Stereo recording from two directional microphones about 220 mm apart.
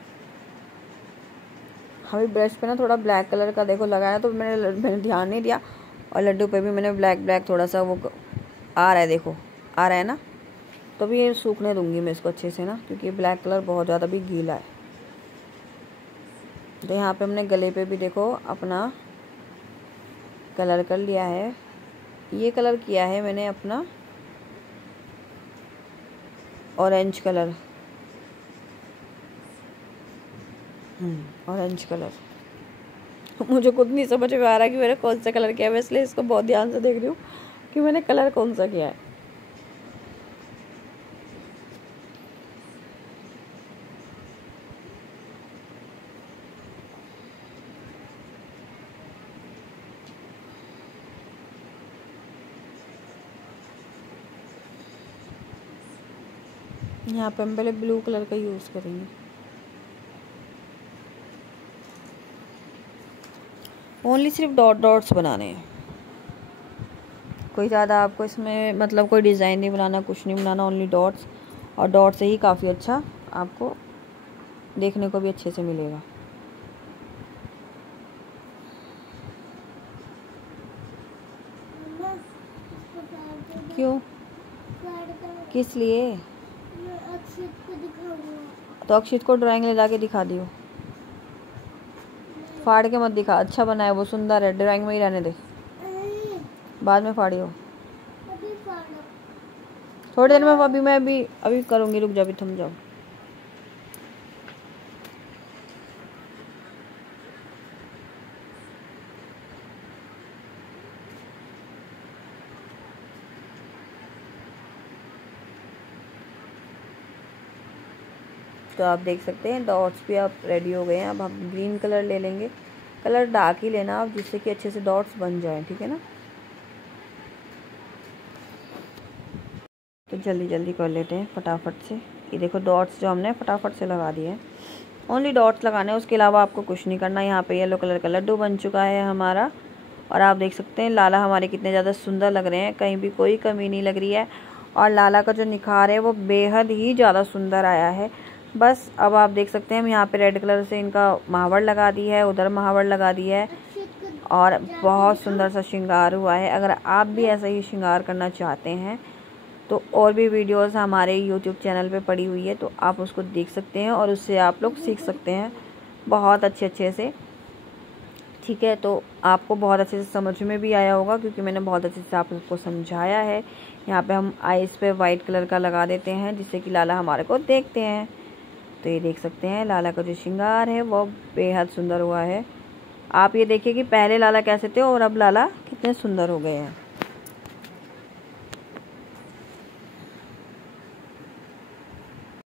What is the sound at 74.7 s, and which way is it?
A woman's voice, 25° left (ahead or behind).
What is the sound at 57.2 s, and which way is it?
Speech, 15° left (ahead or behind).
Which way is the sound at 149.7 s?
10° left (ahead or behind).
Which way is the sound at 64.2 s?
40° left (ahead or behind).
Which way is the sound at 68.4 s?
30° left (ahead or behind).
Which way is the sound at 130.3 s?
Centre (ahead or behind).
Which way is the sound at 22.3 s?
5° left (ahead or behind).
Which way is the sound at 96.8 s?
20° left (ahead or behind).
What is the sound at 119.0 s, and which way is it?
Speech, 10° right (ahead or behind).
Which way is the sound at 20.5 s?
10° left (ahead or behind).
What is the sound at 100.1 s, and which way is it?
A woman's voice, 20° left (ahead or behind).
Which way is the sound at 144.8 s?
15° left (ahead or behind).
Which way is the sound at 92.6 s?
20° left (ahead or behind).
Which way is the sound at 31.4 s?
15° left (ahead or behind).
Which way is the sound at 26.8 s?
5° left (ahead or behind).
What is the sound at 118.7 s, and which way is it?
Speech, 15° left (ahead or behind).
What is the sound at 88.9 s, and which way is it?
A woman's voice, 25° left (ahead or behind).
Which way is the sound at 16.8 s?
10° left (ahead or behind).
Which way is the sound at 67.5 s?
10° left (ahead or behind).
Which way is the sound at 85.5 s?
25° left (ahead or behind).